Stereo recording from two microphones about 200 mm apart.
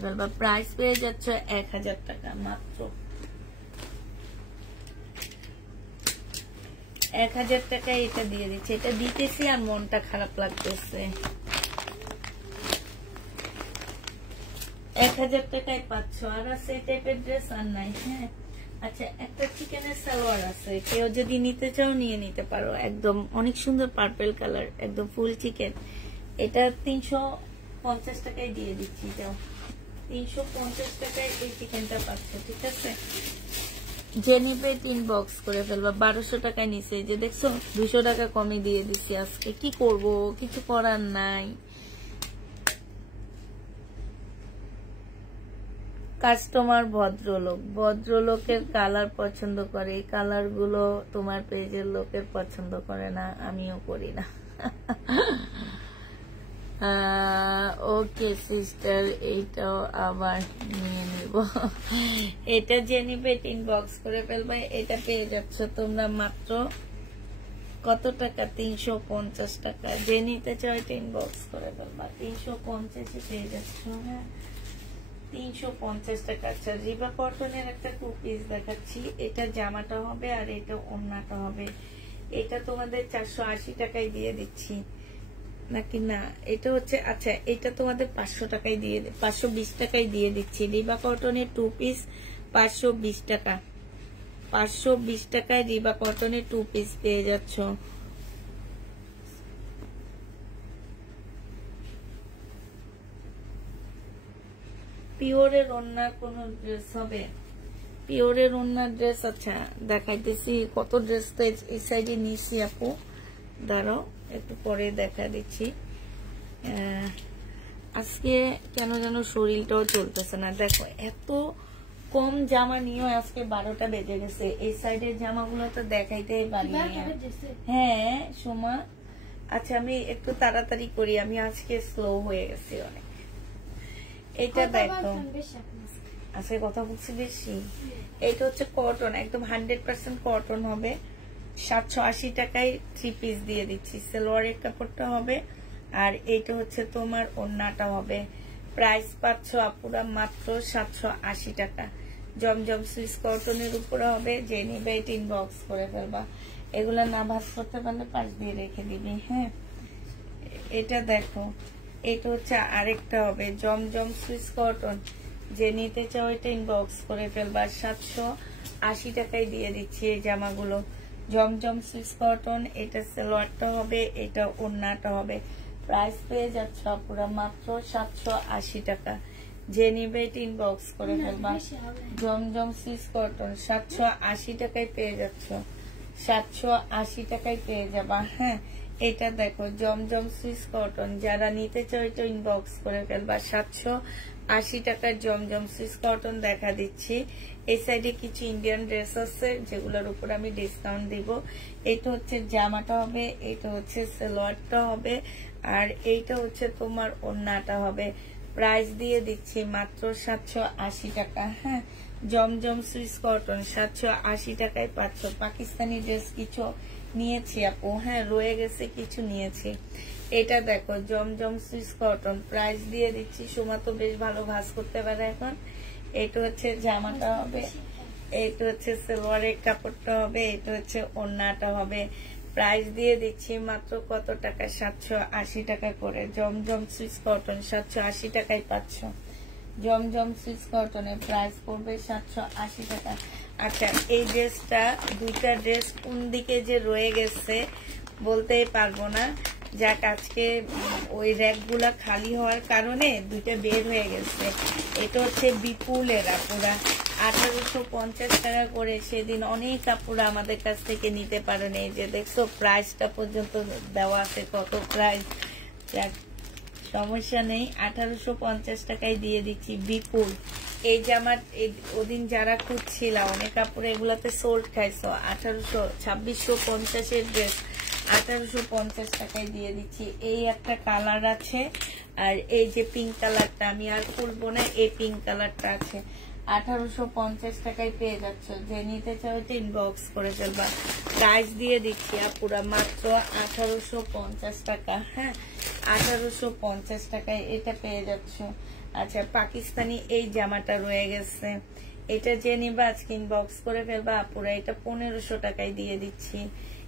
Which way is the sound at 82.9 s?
40° right (ahead or behind).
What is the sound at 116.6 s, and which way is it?
Speech, 40° right (ahead or behind).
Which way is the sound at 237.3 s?
40° right (ahead or behind).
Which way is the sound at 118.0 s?
25° right (ahead or behind).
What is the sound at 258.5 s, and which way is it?
A woman's voice, 45° right (ahead or behind).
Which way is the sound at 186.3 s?
35° right (ahead or behind).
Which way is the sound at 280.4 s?
30° right (ahead or behind).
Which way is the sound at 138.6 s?
50° right (ahead or behind).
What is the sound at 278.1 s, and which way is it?
Speech, 35° right (ahead or behind).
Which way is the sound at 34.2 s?
20° right (ahead or behind).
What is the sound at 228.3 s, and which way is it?
A woman's voice, 40° right (ahead or behind).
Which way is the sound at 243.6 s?
40° right (ahead or behind).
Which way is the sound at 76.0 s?
40° right (ahead or behind).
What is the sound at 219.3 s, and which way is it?
A woman's voice, 45° right (ahead or behind).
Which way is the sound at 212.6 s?
35° right (ahead or behind).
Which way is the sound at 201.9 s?
30° right (ahead or behind).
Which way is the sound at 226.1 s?
40° right (ahead or behind).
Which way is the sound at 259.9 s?
35° right (ahead or behind).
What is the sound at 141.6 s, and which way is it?
A woman's voice, 35° right (ahead or behind).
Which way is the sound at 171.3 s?
35° right (ahead or behind).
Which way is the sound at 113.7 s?
30° right (ahead or behind).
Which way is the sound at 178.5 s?
40° right (ahead or behind).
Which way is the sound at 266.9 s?
35° right (ahead or behind).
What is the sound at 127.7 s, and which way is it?
Speech, 30° right (ahead or behind).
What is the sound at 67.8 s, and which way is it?
Speech, 30° right (ahead or behind).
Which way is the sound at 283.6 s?
45° right (ahead or behind).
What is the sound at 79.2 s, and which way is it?
Speech, 40° right (ahead or behind).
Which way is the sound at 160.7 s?
35° right (ahead or behind).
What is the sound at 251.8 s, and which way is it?
A woman's voice, 35° right (ahead or behind).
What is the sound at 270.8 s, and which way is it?
Speech, 45° right (ahead or behind).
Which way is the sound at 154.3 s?
40° right (ahead or behind).